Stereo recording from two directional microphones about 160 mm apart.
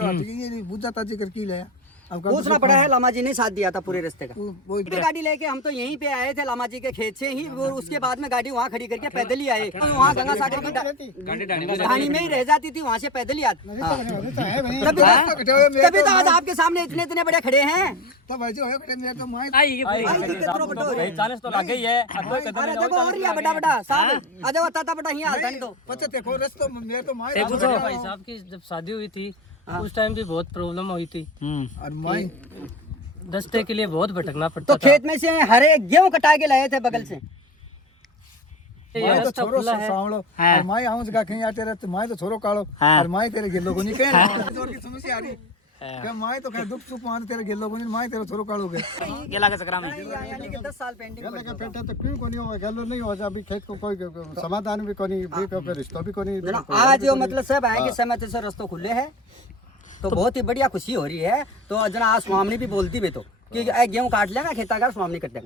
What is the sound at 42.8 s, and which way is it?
Speech, 45° left (ahead or behind).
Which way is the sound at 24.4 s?
20° right (ahead or behind).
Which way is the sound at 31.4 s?
50° left (ahead or behind).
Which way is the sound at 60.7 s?
25° left (ahead or behind).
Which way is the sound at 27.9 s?
35° left (ahead or behind).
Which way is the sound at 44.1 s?
55° left (ahead or behind).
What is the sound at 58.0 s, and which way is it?
Speech, 30° left (ahead or behind).